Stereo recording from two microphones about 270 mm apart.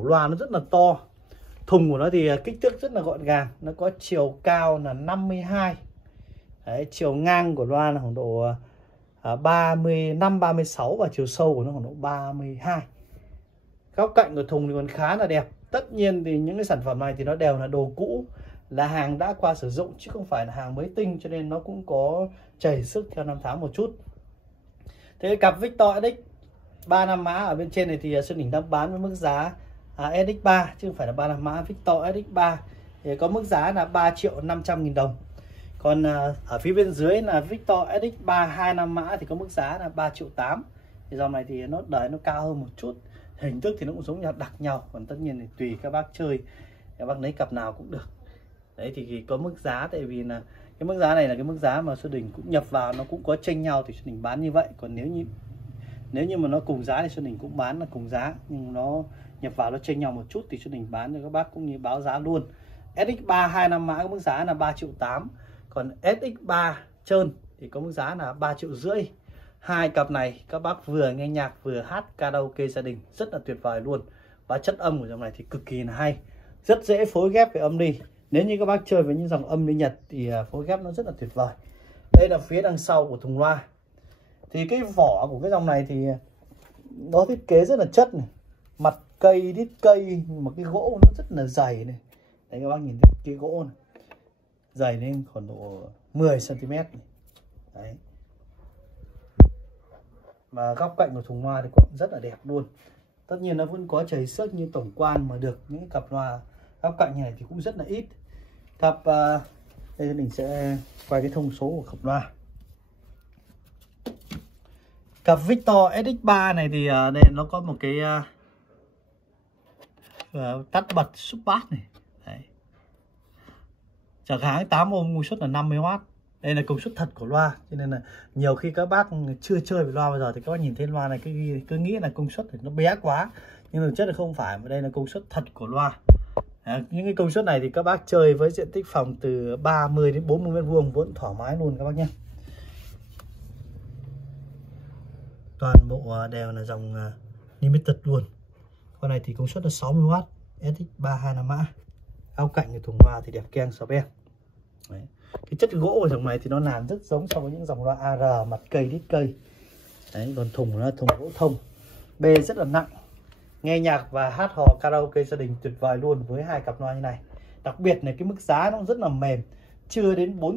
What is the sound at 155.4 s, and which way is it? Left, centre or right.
A man's voice, centre.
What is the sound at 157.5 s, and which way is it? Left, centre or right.
Speech, centre.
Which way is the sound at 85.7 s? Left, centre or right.
Centre.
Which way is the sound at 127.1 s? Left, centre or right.
Centre.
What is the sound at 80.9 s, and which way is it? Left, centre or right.
Speech, centre.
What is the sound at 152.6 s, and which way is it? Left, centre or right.
A man's voice, centre.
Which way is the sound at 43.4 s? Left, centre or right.
Centre.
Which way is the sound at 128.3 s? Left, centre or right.
Centre.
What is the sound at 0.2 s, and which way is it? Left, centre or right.
A man's voice, centre.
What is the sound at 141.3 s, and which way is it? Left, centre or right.
Speech, centre.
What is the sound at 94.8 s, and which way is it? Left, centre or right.
A man's voice, centre.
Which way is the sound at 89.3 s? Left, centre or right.
Centre.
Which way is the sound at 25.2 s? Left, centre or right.
Centre.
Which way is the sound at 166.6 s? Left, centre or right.
Centre.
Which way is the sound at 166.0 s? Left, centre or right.
Right.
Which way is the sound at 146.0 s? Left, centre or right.
Centre.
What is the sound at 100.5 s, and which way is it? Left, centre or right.
Speech, centre.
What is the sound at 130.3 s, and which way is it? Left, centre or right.
Speech, centre.